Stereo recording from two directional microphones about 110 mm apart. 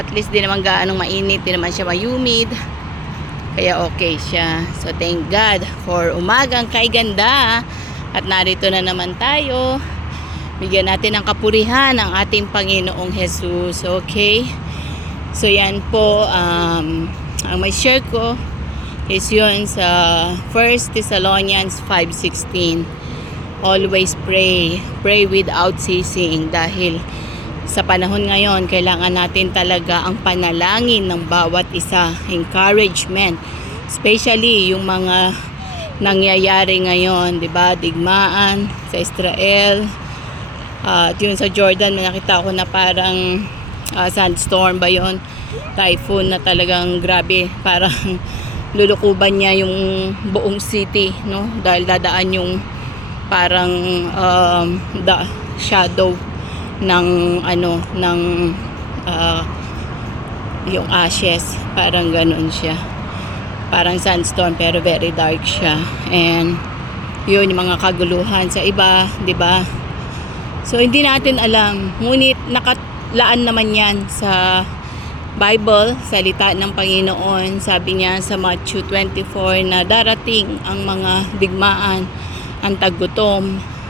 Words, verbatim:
At least di naman gaanong mainit, di naman siya ma-humid. Kaya okay siya. So thank God for umagang kay ganda. At narito na naman tayo. Bigyan natin ng kapurihan ang ating Panginoong Jesus. Okay? So yan po, um, ang may share ko is yun sa First Thessalonians five sixteen. Always pray. Pray without ceasing. Dahil sa panahon ngayon, kailangan natin talaga ang panalangin ng bawat isa. Encouragement. Especially yung mga nangyayari ngayon, di ba? Digmaan sa Israel. Uh, at yun sa Jordan, may nakita ko na parang uh, sandstorm ba yun? Typhoon na talagang grabe. Parang lulukuban niya yung buong city, no? Dahil dadaan yung parang um, the shadow ng ano ng uh, yung ashes, parang ganun siya, parang sandstorm pero very dark siya. And yun yung mga kaguluhan sa iba, di ba? So hindi natin alam, ngunit nakalaan naman yan sa Bible, salita ng Panginoon. Sabi niya sa Matthew twenty-four na darating ang mga digmaan, ang taggutom,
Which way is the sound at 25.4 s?
45° left (ahead or behind).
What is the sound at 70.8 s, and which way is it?
A woman's voice, 85° left.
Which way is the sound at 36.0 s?
55° left (ahead or behind).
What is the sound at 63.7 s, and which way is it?
A woman's voice, 65° left (ahead or behind).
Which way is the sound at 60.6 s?
90° left.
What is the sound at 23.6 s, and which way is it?
Speech, 90° left.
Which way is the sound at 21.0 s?
75° left (ahead or behind).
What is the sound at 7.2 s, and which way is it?
Speech, 60° left (ahead or behind).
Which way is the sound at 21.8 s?
55° left (ahead or behind).